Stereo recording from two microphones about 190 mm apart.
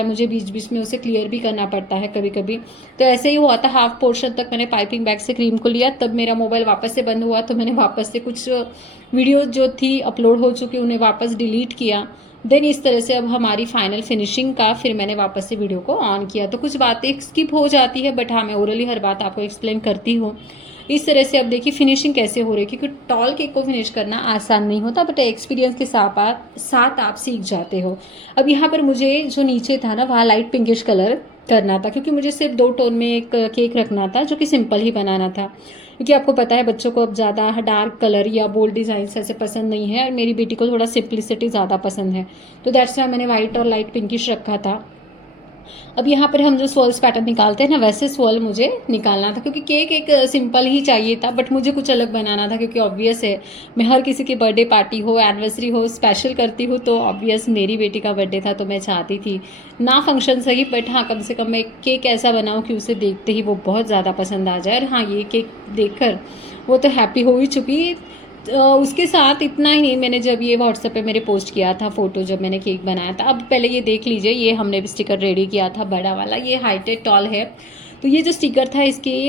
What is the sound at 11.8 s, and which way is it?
A woman's voice, 35° left (ahead or behind).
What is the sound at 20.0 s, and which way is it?
A woman's voice, 35° left (ahead or behind).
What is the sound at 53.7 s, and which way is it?
A woman's voice, 30° left (ahead or behind).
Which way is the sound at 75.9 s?
45° left (ahead or behind).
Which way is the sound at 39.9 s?
30° left (ahead or behind).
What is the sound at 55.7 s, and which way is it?
A woman's voice, 40° left (ahead or behind).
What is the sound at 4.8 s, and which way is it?
A woman's voice, 5° left (ahead or behind).